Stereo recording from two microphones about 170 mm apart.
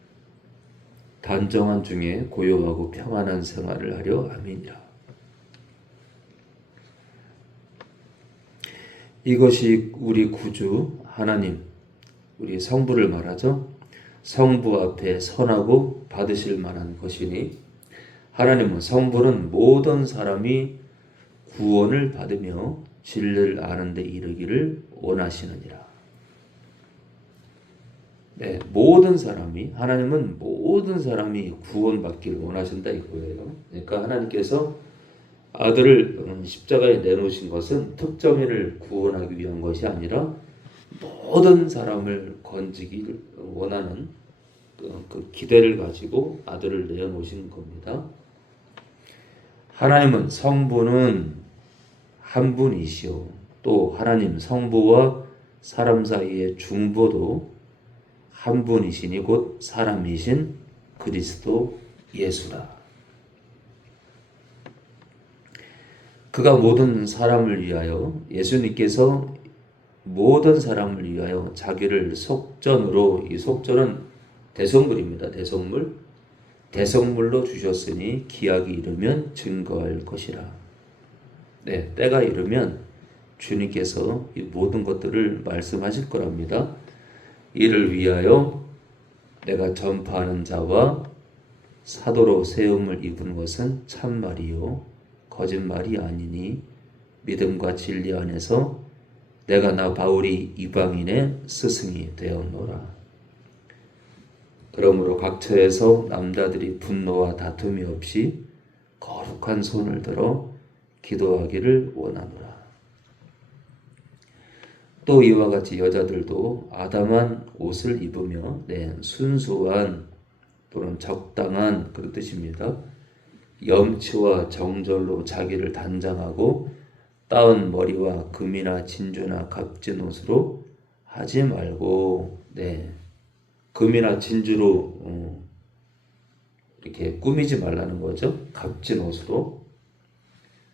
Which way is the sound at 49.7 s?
65° right (ahead or behind).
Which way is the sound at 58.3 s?
55° right (ahead or behind).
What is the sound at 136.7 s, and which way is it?
Speech, 65° right (ahead or behind).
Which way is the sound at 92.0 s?
60° right (ahead or behind).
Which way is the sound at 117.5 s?
60° right (ahead or behind).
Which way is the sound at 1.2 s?
60° right (ahead or behind).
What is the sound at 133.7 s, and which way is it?
Speech, 70° right (ahead or behind).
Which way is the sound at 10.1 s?
60° right (ahead or behind).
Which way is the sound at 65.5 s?
65° right (ahead or behind).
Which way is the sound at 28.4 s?
65° right (ahead or behind).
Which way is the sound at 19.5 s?
70° right (ahead or behind).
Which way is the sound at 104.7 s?
60° right (ahead or behind).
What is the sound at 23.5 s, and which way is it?
A man's voice, 60° right (ahead or behind).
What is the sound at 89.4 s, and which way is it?
Speech, 60° right (ahead or behind).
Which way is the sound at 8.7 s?
65° right (ahead or behind).